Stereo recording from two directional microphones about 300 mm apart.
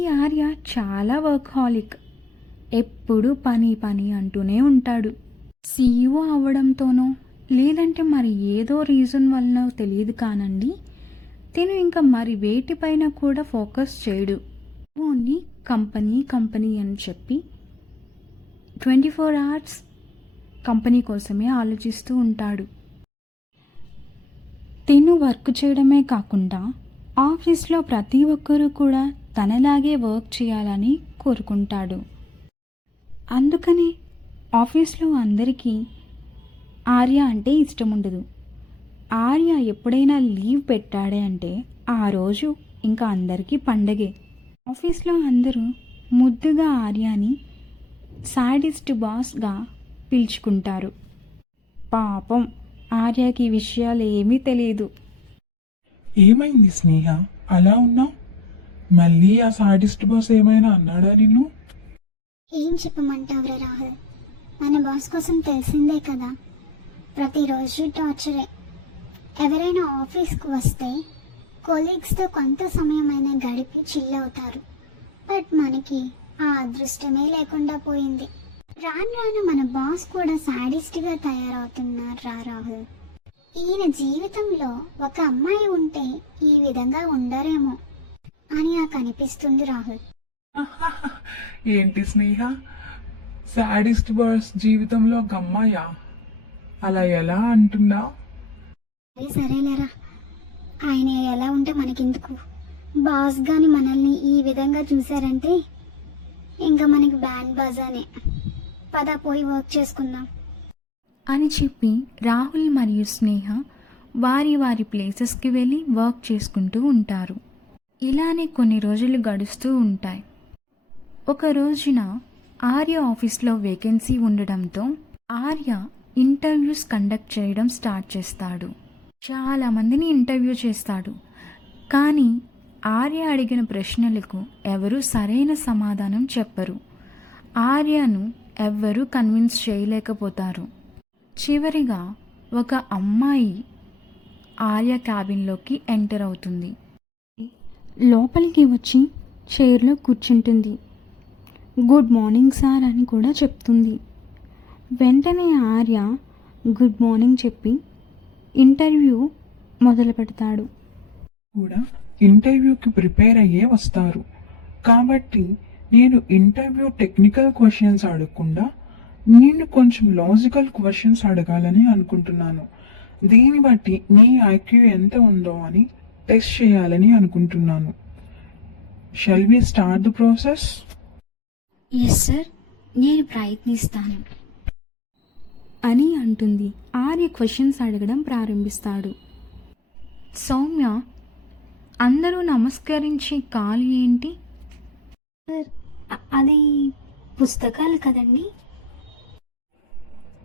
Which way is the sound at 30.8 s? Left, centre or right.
Centre.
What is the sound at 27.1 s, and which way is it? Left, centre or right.
A woman's voice, centre.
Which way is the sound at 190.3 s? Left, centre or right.
Centre.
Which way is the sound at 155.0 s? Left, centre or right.
Centre.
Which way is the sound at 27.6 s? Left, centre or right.
Centre.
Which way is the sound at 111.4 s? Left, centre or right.
Centre.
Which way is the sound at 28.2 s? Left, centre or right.
Centre.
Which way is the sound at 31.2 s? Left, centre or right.
Centre.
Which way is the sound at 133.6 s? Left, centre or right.
Centre.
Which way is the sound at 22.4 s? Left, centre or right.
Centre.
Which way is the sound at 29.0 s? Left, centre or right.
Centre.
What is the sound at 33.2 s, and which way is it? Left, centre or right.
A woman's voice, centre.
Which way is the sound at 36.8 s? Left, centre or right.
Centre.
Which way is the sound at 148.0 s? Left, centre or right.
Centre.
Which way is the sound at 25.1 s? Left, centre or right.
Centre.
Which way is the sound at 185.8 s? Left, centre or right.
Centre.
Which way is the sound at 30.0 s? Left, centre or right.
Centre.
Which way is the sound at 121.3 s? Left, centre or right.
Centre.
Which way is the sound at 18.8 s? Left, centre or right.
Centre.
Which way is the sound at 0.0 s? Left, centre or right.
Centre.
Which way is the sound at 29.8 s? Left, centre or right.
Centre.